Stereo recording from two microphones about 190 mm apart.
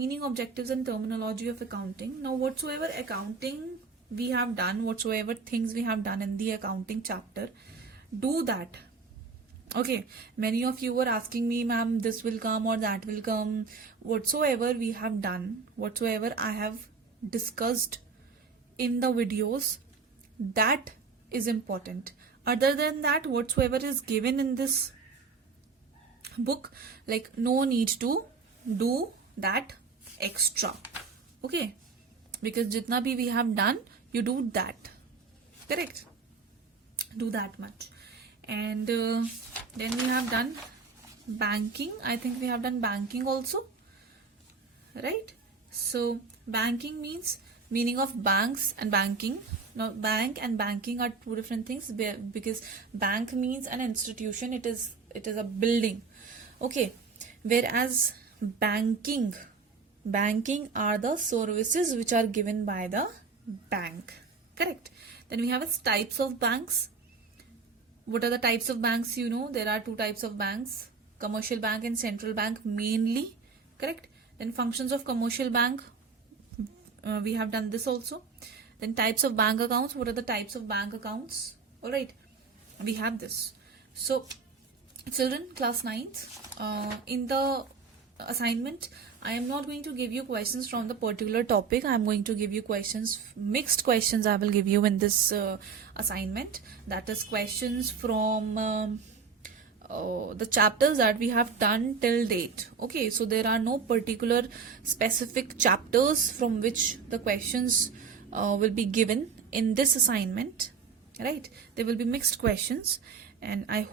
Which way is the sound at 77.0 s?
60° right (ahead or behind).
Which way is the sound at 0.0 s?
55° right (ahead or behind).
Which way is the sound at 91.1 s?
50° right (ahead or behind).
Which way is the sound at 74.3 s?
60° right (ahead or behind).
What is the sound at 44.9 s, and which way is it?
A woman's voice, 60° right (ahead or behind).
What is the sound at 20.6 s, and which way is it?
Speech, 50° right (ahead or behind).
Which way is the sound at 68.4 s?
55° right (ahead or behind).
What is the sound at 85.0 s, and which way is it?
A woman's voice, 55° right (ahead or behind).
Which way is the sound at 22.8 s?
60° right (ahead or behind).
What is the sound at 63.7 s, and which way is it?
Speech, 55° right (ahead or behind).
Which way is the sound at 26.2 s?
55° right (ahead or behind).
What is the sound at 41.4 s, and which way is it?
Speech, 60° right (ahead or behind).